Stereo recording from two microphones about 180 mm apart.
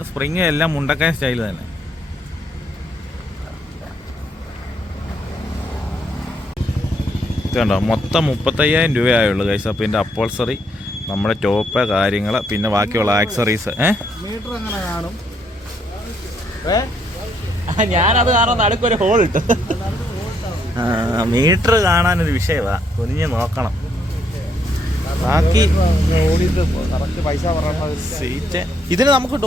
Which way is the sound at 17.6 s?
40° right (ahead or behind).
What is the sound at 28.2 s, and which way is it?
Speech, 20° right (ahead or behind).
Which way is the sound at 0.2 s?
10° right (ahead or behind).